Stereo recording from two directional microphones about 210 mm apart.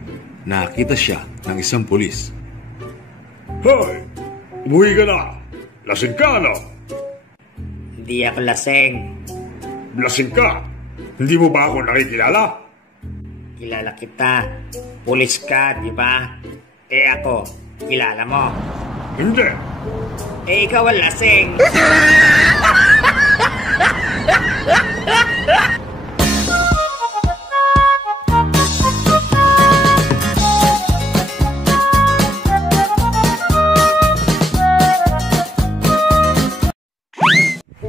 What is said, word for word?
nakita siya ng isang pulis. Hoy! Umuwi ka na! Lasing ka, no? Hindi ako lasing. Lasing ka? Hindi mo ba ako nakikilala? Kilala kita. Pulis ka, di ba? Eh ako, kilala mo? Hindi. Eh ikaw ang lasing.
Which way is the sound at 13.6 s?
40° left (ahead or behind).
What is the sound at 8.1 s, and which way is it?
Speech, 40° left (ahead or behind).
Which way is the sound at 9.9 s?
45° left (ahead or behind).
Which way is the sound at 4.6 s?
45° left (ahead or behind).